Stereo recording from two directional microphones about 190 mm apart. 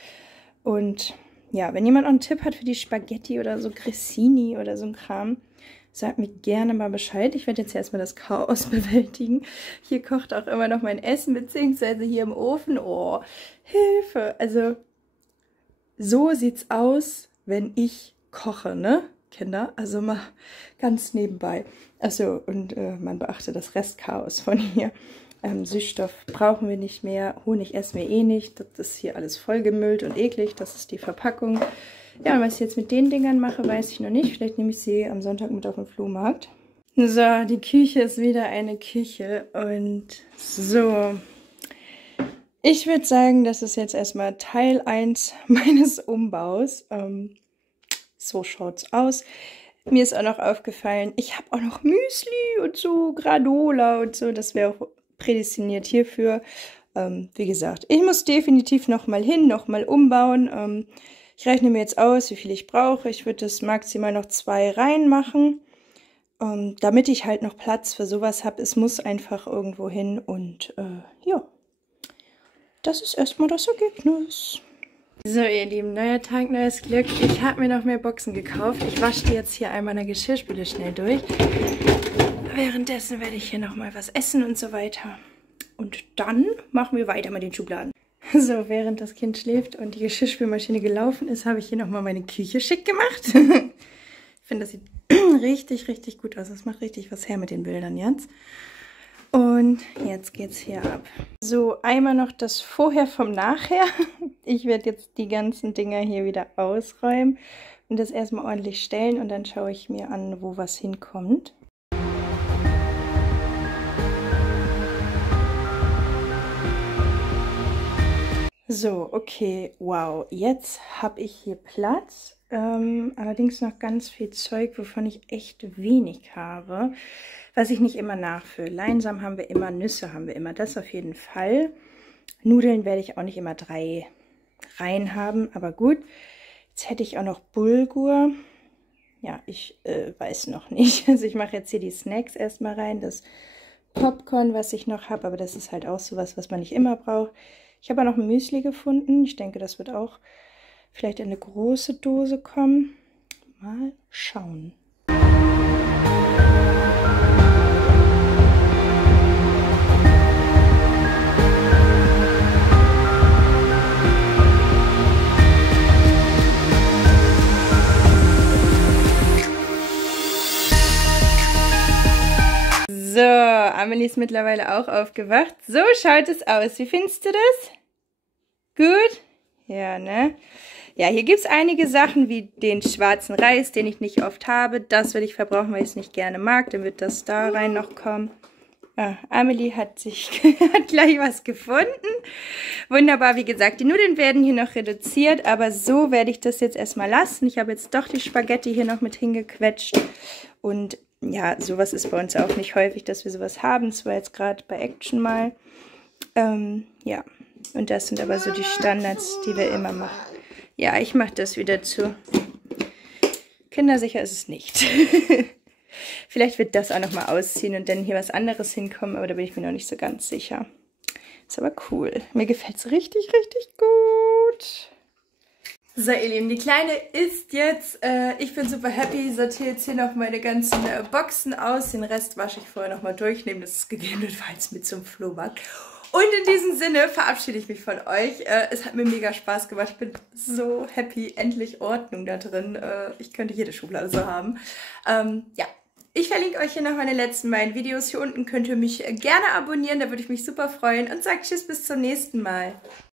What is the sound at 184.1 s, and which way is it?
A woman's voice, centre (ahead or behind).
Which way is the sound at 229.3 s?
15° right (ahead or behind).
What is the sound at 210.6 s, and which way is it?
Speech, centre (ahead or behind).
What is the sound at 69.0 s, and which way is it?
A woman's voice, centre (ahead or behind).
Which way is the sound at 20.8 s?
20° left (ahead or behind).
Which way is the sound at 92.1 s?
5° left (ahead or behind).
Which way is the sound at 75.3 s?
Centre (ahead or behind).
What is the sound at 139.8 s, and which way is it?
Speech, 5° left (ahead or behind).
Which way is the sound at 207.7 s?
Centre (ahead or behind).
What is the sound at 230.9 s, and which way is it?
A woman's voice, 5° left (ahead or behind).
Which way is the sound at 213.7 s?
Centre (ahead or behind).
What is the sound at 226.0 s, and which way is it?
A woman's voice, 10° left (ahead or behind).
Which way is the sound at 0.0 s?
Centre (ahead or behind).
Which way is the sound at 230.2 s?
15° right (ahead or behind).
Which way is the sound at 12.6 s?
5° left (ahead or behind).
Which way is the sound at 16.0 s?
Centre (ahead or behind).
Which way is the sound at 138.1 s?
Centre (ahead or behind).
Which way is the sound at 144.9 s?
5° left (ahead or behind).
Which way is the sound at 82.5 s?
Centre (ahead or behind).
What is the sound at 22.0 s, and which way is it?
Speech, centre (ahead or behind).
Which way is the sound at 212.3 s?
25° left (ahead or behind).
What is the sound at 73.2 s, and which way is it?
A woman's voice, 5° left (ahead or behind).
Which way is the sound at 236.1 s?
10° left (ahead or behind).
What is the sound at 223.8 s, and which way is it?
Humming, centre (ahead or behind).